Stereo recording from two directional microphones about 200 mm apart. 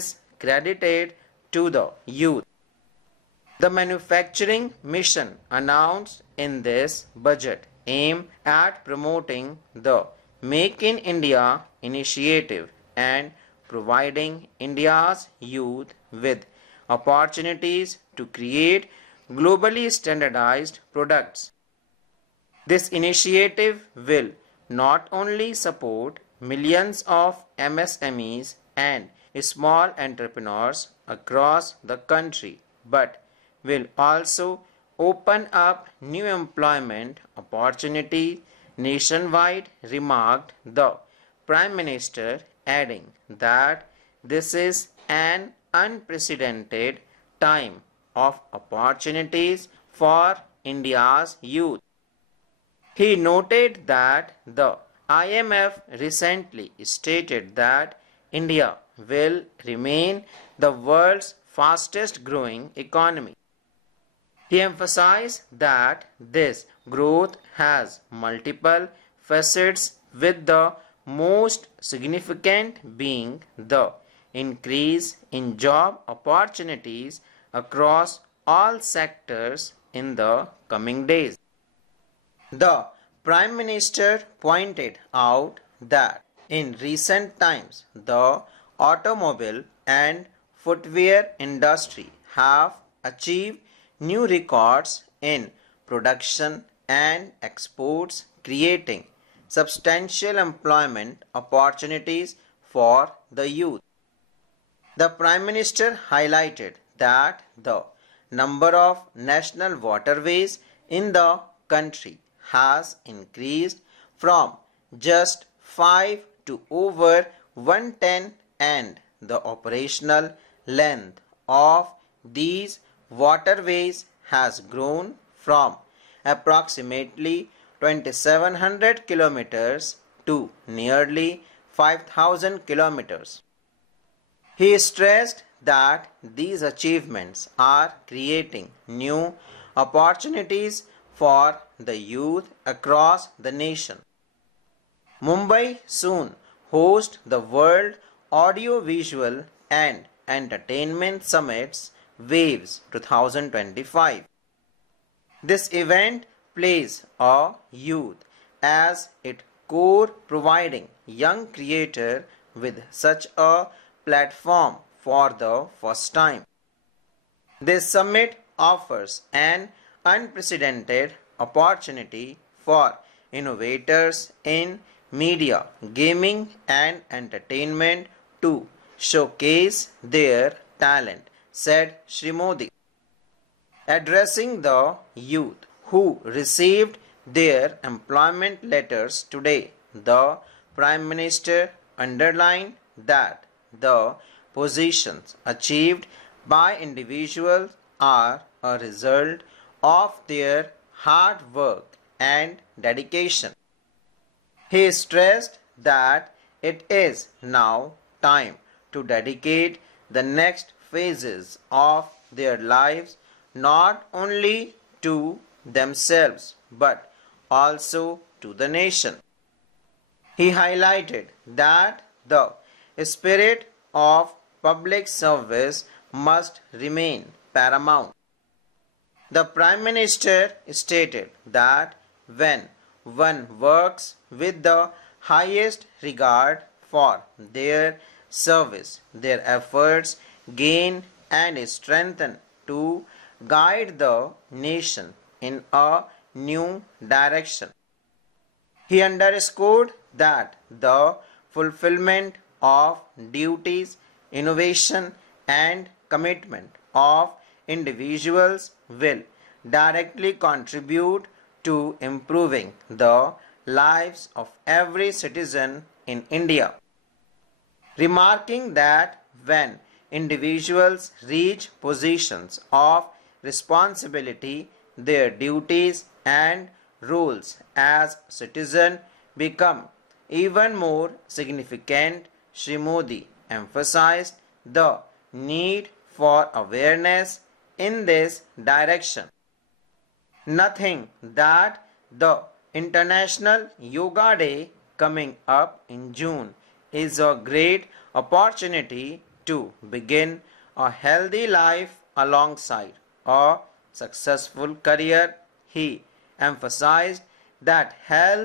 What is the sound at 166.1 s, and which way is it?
Speech, 35° left (ahead or behind).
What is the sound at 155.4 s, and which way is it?
Speech, 35° left (ahead or behind).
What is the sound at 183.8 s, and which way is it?
Speech, 35° left (ahead or behind).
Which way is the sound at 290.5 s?
40° left (ahead or behind).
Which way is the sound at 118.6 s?
35° left (ahead or behind).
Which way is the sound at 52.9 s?
40° left (ahead or behind).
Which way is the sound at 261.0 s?
35° left (ahead or behind).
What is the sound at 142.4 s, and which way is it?
Speech, 35° left (ahead or behind).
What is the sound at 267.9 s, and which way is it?
Speech, 35° left (ahead or behind).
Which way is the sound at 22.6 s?
40° left (ahead or behind).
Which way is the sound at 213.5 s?
40° left (ahead or behind).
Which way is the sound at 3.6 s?
35° left (ahead or behind).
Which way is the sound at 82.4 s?
35° left (ahead or behind).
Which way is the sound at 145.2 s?
30° left (ahead or behind).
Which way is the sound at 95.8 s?
40° left (ahead or behind).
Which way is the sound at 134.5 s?
35° left (ahead or behind).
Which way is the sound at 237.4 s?
40° left (ahead or behind).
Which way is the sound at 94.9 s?
40° left (ahead or behind).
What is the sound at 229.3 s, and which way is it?
Speech, 35° left (ahead or behind).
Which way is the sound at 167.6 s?
35° left (ahead or behind).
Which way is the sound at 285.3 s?
35° left (ahead or behind).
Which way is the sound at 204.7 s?
35° left (ahead or behind).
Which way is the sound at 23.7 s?
40° left (ahead or behind).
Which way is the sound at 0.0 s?
40° left (ahead or behind).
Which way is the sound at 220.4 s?
35° left (ahead or behind).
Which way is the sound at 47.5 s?
40° left (ahead or behind).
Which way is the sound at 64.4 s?
40° left (ahead or behind).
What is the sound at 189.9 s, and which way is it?
Speech, 35° left (ahead or behind).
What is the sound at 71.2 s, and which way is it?
Speech, 35° left (ahead or behind).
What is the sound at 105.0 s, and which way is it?
Speech, 35° left (ahead or behind).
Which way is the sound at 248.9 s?
35° left (ahead or behind).